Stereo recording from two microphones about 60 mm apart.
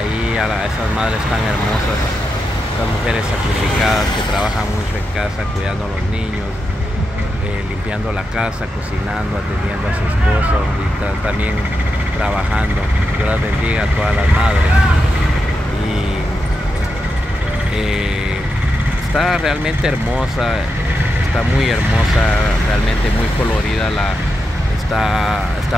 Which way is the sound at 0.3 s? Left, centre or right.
Centre.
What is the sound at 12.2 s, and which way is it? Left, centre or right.
Speech, centre.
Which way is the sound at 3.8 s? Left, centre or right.
Centre.